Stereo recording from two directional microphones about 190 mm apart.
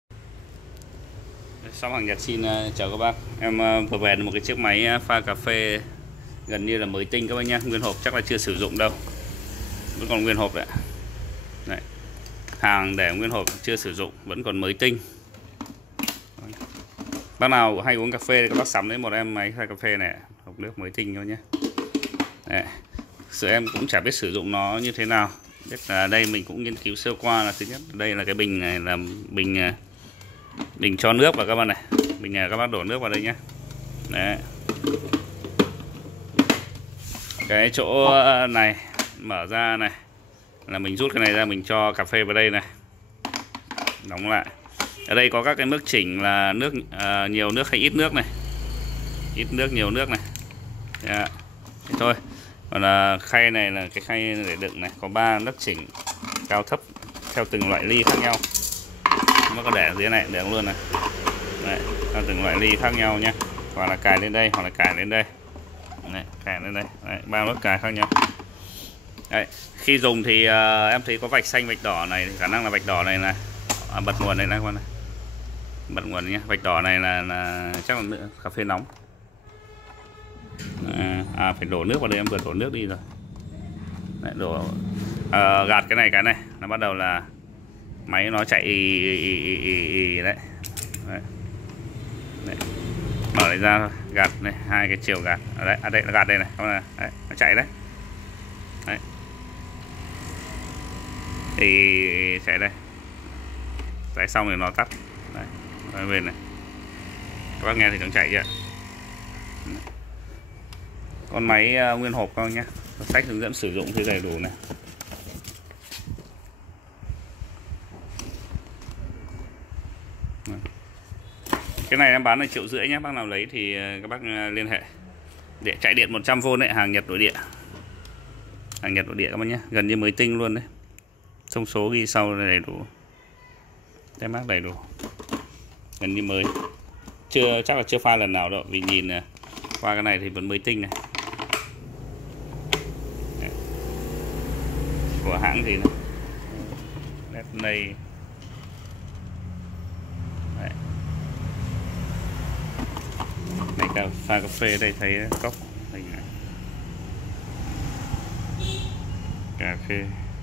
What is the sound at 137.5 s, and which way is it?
Speech, 35° right (ahead or behind).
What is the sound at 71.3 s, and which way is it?
Speech, centre (ahead or behind).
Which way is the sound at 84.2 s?
20° left (ahead or behind).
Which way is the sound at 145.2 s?
20° right (ahead or behind).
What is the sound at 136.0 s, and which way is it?
Speech, 35° right (ahead or behind).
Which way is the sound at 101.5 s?
10° right (ahead or behind).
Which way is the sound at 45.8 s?
5° right (ahead or behind).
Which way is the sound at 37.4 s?
20° right (ahead or behind).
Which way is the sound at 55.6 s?
20° right (ahead or behind).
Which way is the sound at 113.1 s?
25° right (ahead or behind).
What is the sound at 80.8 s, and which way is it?
Speech, 35° left (ahead or behind).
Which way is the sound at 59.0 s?
5° right (ahead or behind).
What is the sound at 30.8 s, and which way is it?
Speech, 5° left (ahead or behind).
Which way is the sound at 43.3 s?
10° right (ahead or behind).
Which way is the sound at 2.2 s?
20° right (ahead or behind).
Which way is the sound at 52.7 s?
5° right (ahead or behind).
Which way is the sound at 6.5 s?
20° right (ahead or behind).